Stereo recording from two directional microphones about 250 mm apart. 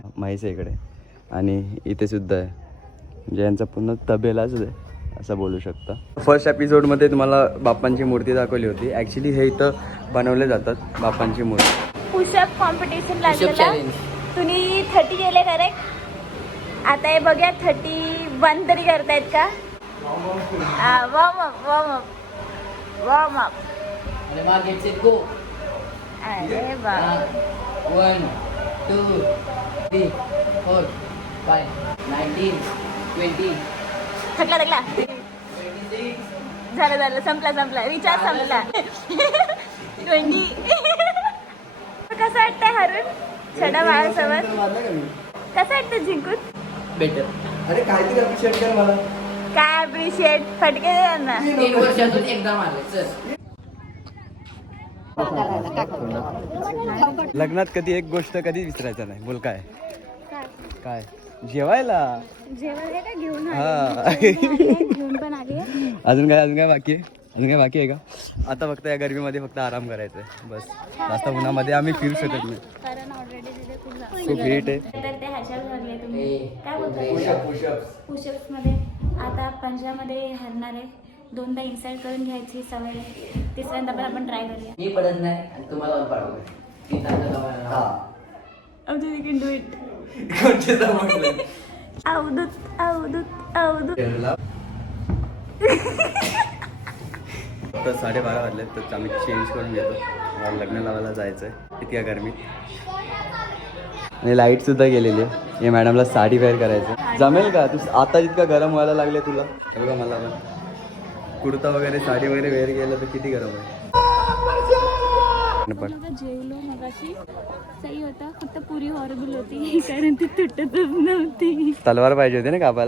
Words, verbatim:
म्हैस आहे इकडे आणि इथे सुद्धा आहे, म्हणजे यांचा पूर्ण तबेलाच आहे असं बोलू शकता. फर्स्ट एपिसोडमध्ये तुम्हाला बाप्पांची मूर्ती दाखवली होती. ॲक्च्युली हे इथं बनवले जातात बाप्पांची मूर्ती. पुशअप कॉम्पिटिशन लागलेलं, तुम्ही थर्टी केले करेक्ट. आता हे बघूया थर्टी वन तरी करतायत का. Warm up warm up warm up. अरे बा. One two three four five nineteen twenty. थकला थकला झालं झालं संपला संपला विचार संपला. ट्वेंटी. कसं वाटतंय हरून छडा बाळासोबत? कसं वाटतं जिंकून? बेटर. अरे काहीतरी अप्रिशिएट कर मला. काय अप्रिशिएट? फटके दे ना. तीन वर्षातून एकदा मारले सर. लग्नात कधी एक गोष्ट कधी विसरायचं नाही. बोल काय काय? जेवायला. जेवायला घेऊन घेऊन पण आली. अजून काय अजून काय बाकी आहे? अजून काय बाकी आहे का? आता फक्त या गर्मीमध्ये फक्त आराम करायचा आहे बस. जास्त उन्हामध्ये आम्ही फिरू शकत नाही, कारण ऑलरेडी तिथे खूप हीट आहे. तर ते हॅशटॅग भरले तुम्ही काय बोलता? पुशअप्स. पुशअप्स मध्ये आता पंजामध्ये हरणार आहे. दोनदा इन्सर्ट करून घ्यायची सवय आहे. तिसऱ्यांदा पण आपण ट्राय करूया. मी पडत नाही आणि तुम्हाला पाडू. आमचे वी कॅन डू इट. कोणते जमलं? अवधूत अवधूत अवधूत. तर साडेबारा वाजले तर आम्ही चेंज करून घेतो. लग्न लावायला जायचं आहे इतक्या गरमीत. आणि लाईट सुद्धा गेलेली आहे. हे मॅडमला साडी वेअर करायचं जमेल का? तू आता इतका गरम व्हायला लागले तुला. बघा मला कुर्ता वगैरे साडी वगैरे वेअर केलं तर किती गरम आहे. जेवलो मगाशी सही होता, फक्त पुरी हॉरेबल होती कारण ती तुटतच नव्हती. तलवार पाहिजे होती ना कापायला.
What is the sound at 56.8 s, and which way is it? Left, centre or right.
Speech, centre.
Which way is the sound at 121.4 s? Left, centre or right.
Centre.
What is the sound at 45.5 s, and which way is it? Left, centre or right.
A woman's voice, centre.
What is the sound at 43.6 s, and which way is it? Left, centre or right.
A woman's voice, centre.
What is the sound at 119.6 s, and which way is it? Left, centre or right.
Speech, centre.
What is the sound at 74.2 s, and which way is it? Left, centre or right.
Speech, centre.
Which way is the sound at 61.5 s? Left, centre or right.
Centre.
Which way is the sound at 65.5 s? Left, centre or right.
Centre.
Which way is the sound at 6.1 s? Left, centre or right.
Centre.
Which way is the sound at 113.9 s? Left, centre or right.
Centre.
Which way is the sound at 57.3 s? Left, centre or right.
Centre.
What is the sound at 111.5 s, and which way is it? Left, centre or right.
A man's voice, centre.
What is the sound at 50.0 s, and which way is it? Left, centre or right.
A woman's voice, centre.